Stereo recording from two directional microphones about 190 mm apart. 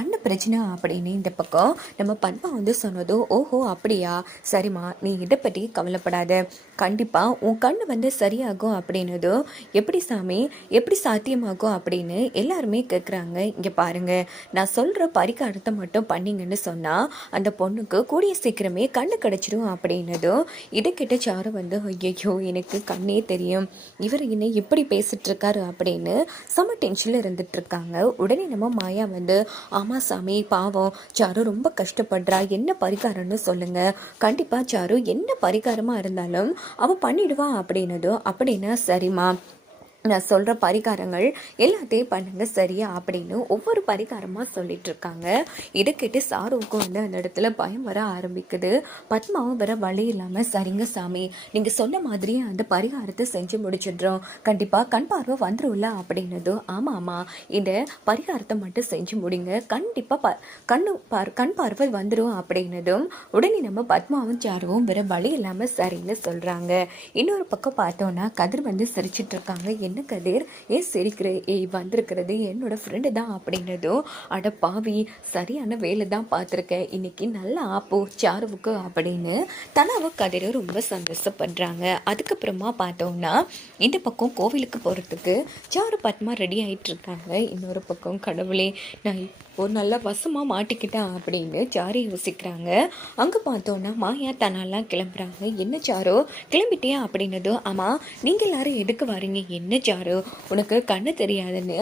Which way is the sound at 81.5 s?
Centre (ahead or behind).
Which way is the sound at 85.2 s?
15° left (ahead or behind).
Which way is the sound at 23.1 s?
15° right (ahead or behind).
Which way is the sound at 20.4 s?
Centre (ahead or behind).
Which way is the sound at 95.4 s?
20° left (ahead or behind).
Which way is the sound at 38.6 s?
5° right (ahead or behind).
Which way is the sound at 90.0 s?
5° left (ahead or behind).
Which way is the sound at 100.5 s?
15° left (ahead or behind).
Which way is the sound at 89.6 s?
15° left (ahead or behind).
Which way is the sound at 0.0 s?
15° right (ahead or behind).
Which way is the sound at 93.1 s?
15° left (ahead or behind).